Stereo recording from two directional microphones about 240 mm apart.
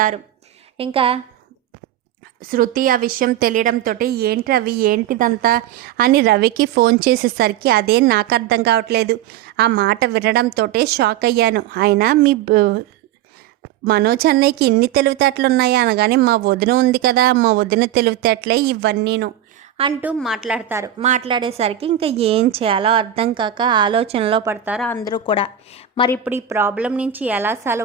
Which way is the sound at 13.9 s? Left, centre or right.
Right.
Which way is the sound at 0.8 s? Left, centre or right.
Right.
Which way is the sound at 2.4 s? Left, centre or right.
Right.